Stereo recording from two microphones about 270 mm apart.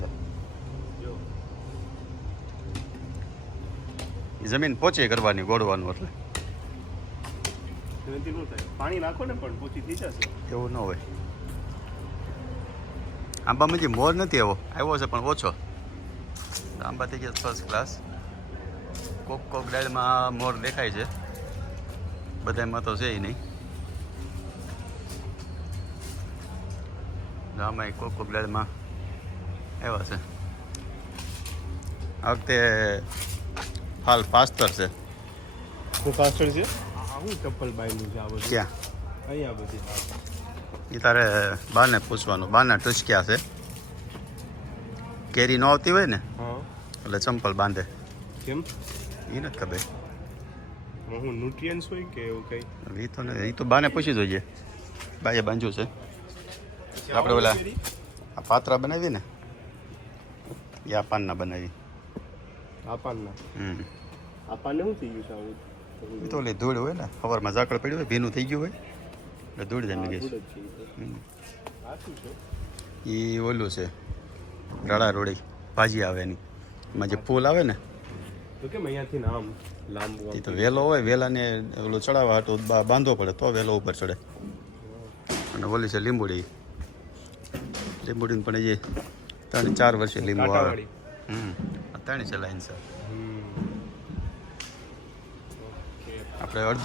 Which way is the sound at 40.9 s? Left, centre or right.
Centre.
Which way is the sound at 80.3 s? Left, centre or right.
Centre.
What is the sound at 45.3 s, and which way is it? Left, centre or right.
Speech, centre.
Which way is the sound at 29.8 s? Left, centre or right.
Centre.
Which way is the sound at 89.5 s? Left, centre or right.
Centre.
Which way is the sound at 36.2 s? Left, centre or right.
Right.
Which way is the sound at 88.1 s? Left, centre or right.
Centre.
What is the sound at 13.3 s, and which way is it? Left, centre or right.
Speech, centre.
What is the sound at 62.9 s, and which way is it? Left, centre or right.
Speech, centre.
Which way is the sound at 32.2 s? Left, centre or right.
Centre.